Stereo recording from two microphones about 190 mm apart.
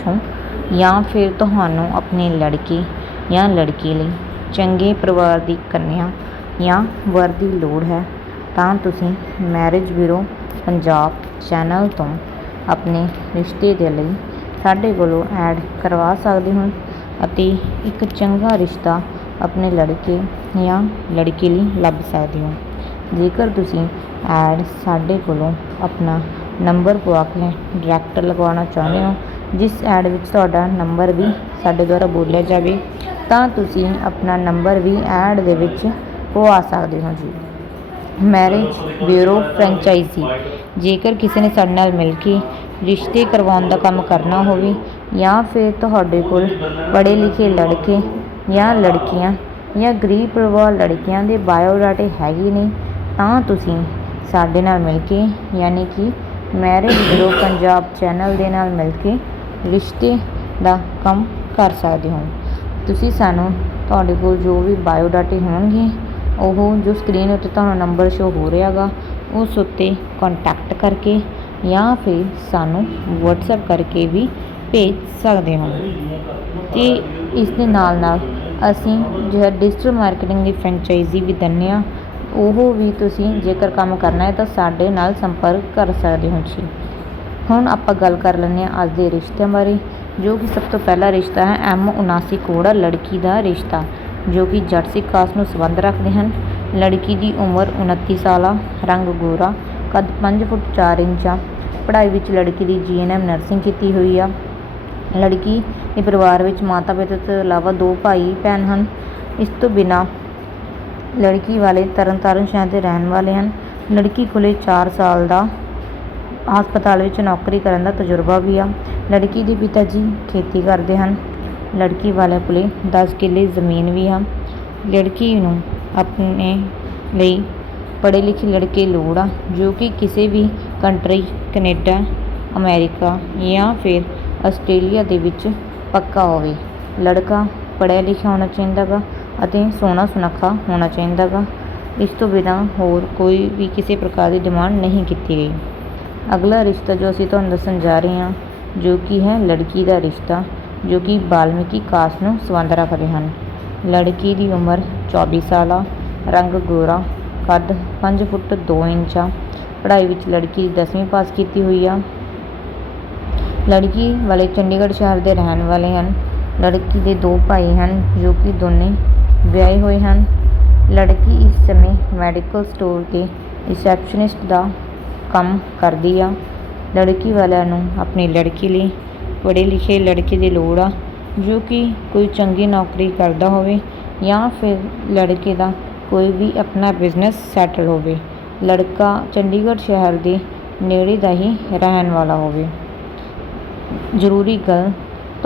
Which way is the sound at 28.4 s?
10° left (ahead or behind).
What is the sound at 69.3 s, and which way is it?
A woman's voice, 30° left (ahead or behind).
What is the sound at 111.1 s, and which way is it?
A woman's voice, 15° left (ahead or behind).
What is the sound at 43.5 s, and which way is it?
A woman's voice, 25° left (ahead or behind).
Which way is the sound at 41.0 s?
25° left (ahead or behind).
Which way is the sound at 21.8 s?
40° left (ahead or behind).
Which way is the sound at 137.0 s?
15° left (ahead or behind).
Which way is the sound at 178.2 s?
30° left (ahead or behind).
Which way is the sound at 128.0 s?
25° left (ahead or behind).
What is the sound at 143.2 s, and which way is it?
A woman's voice, 30° left (ahead or behind).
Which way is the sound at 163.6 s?
15° left (ahead or behind).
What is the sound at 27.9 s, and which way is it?
A woman's voice, 25° left (ahead or behind).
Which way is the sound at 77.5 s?
20° left (ahead or behind).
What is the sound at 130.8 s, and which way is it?
A woman's voice, 25° left (ahead or behind).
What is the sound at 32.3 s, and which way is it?
A woman's voice, 25° left (ahead or behind).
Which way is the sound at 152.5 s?
20° left (ahead or behind).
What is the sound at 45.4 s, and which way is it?
A woman's voice, 15° left (ahead or behind).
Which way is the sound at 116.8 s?
10° left (ahead or behind).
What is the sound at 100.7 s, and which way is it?
A woman's voice, 15° left (ahead or behind).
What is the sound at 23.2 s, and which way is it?
A woman's voice, 15° left (ahead or behind).